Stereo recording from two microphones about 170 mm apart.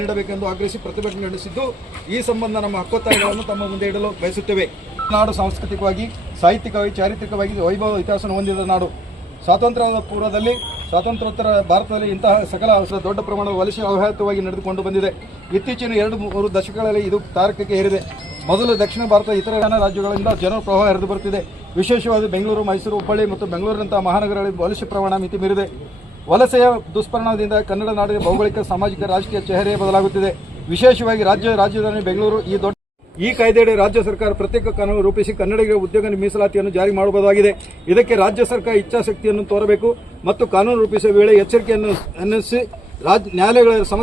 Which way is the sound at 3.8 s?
60° right (ahead or behind).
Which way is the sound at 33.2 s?
10° right (ahead or behind).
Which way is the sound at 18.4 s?
10° right (ahead or behind).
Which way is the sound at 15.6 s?
Centre (ahead or behind).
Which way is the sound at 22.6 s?
10° right (ahead or behind).